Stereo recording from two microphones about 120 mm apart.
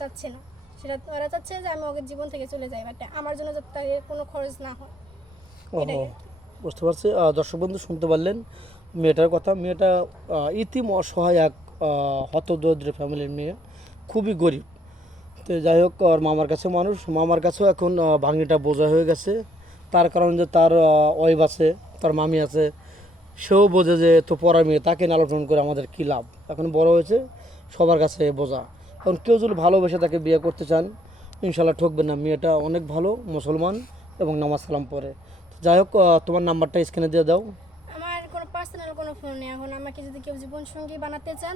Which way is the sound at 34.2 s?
65° right (ahead or behind).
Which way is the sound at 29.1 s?
80° right.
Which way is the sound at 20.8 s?
60° right (ahead or behind).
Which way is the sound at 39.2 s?
45° right (ahead or behind).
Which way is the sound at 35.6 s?
90° right.